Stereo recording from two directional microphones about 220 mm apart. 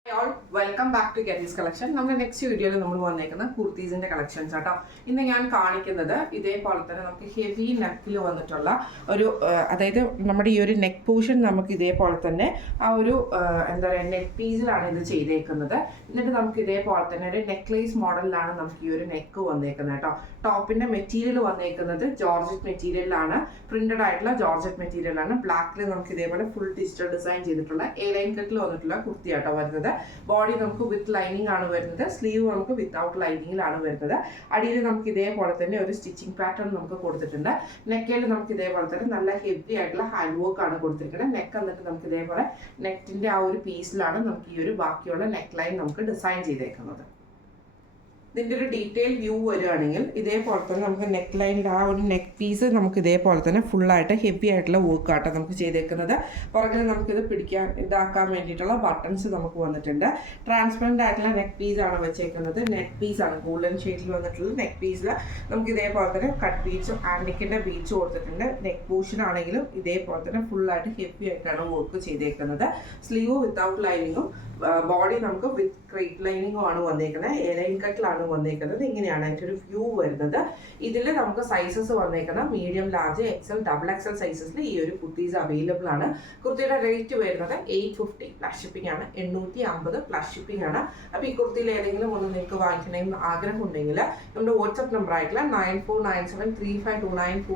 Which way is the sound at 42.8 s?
15° right (ahead or behind).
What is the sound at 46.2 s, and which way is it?
Speech, 15° right (ahead or behind).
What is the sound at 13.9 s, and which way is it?
Speech, 15° right (ahead or behind).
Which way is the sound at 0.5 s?
15° right (ahead or behind).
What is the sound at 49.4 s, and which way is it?
A woman's voice, 15° right (ahead or behind).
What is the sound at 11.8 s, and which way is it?
Speech, 30° right (ahead or behind).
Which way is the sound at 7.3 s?
15° right (ahead or behind).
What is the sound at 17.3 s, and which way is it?
Speech, 15° right (ahead or behind).